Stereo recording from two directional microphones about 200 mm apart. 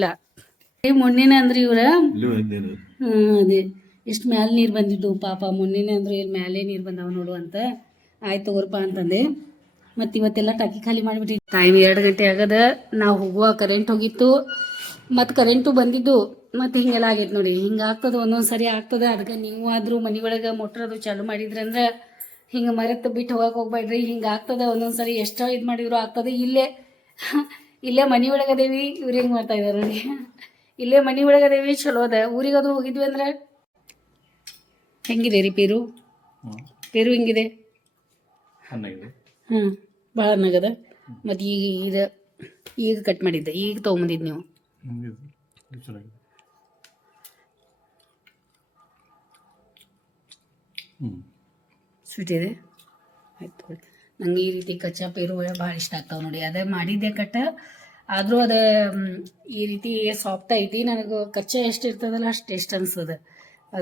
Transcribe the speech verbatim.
ಇಲ್ಲ ಮೊನ್ನೆನೇ ಅಂದ್ರೆ ಇವ್ರ ಅದೇ ಎಷ್ಟು ಮ್ಯಾಲೆ ನೀರು ಬಂದಿದ್ದು ಪಾಪ ಮೊನ್ನೆನೇ ಅಂದ್ರೆ ಇಲ್ಲಿ ಮ್ಯಾಲೆ ನೀರು ಬಂದಾವ ನೋಡು ಅಂತ ಆಯ್ತು ತಗೋರಪ್ಪ ಅಂತಂದೆ. ಮತ್ತು ಇವತ್ತೆಲ್ಲ ಟಾಕಿ ಖಾಲಿ ಮಾಡಿಬಿಟ್ಟಿದ್ವಿ. ಟೈಮ್ ಎರಡು ಗಂಟೆ ಆಗದ. ನಾವು ಹೋಗುವ ಕರೆಂಟ್ ಹೋಗಿತ್ತು ಮತ್ತು ಕರೆಂಟು ಬಂದಿದ್ದು ಮತ್ತು ಹಿಂಗೆಲ್ಲ ಆಗೈತೆ ನೋಡಿ. ಹಿಂಗೆ ಆಗ್ತದೆ ಒಂದೊಂದು ಸರಿ ಆಗ್ತದೆ. ಅದಕ್ಕೆ ನೀವು ಆದರೂ ಮನೆ ಒಳಗೆ ಮೋಟ್ರ್ ಅದು ಚಾಲು ಮಾಡಿದ್ರಂದ್ರೆ ಹಿಂಗೆ ಮರೆತು ಬಿಟ್ಟು ಹೋಗಕ್ಕೆ ಹೋಗ್ಬೇಡ್ರಿ. ಹಿಂಗೆ ಆಗ್ತದೆ ಒಂದೊಂದು ಸರಿ ಎಷ್ಟೋ ಇದು ಮಾಡಿದ್ರು ಆಗ್ತದೆ. ಇಲ್ಲೇ ಇಲ್ಲೇ ಮನೆ ಒಳಗದೇವಿ ಇವ್ರು ಹೆಂಗೆ ಮಾಡ್ತಾ ಇದ್ದಾರೆ ನೋಡಿ. ಇಲ್ಲೇ ಮನೆ ಒಳಗದೇವಿ ಚಲೋ ಅದ. ಊರಿಗದು ಹೋಗಿದ್ವಿ ಅಂದ್ರೆ ಹೆಂಗಿದೆ ರೀ ಪೇರು? ಪೇರು ಹೆಂಗಿದೆ? ಹಾಂ ಭಾಳ ಹಣ್ಣಾಗದ. ಮತ್ತು ಈಗ ಇದು ಈಗ ಕಟ್ ಮಾಡಿದ್ದೆ, ಈಗ ತೊಗೊಂಬಂದಿದ್ದು ನೀವು. ಸ್ವೀಟ್ ಇದೆ ಆಯ್ತು. ನಂಗೆ ಈ ರೀತಿ ಕಚ್ಚಾ ಪೇರು ಭಾಳ ಇಷ್ಟ ಆಗ್ತಾವೆ ನೋಡಿ. ಅದೇ ಮಾಡಿದ್ದೆ ಕಟ್ಟ, ಆದರೂ ಅದು ಈ ರೀತಿ ಸಾಫ್ಟ್ ಐತಿ. ನನಗೆ ಕಚ್ಚಾ ಎಷ್ಟು ಇರ್ತದಲ್ಲ ಅಷ್ಟು ಟೇಸ್ಟ್ ಅನ್ಸದ.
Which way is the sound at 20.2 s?
Centre (ahead or behind).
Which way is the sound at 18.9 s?
55° right (ahead or behind).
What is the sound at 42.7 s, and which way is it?
Speech, 15° right (ahead or behind).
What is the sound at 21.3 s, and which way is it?
A woman's voice, centre (ahead or behind).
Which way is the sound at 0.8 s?
5° left (ahead or behind).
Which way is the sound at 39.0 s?
20° right (ahead or behind).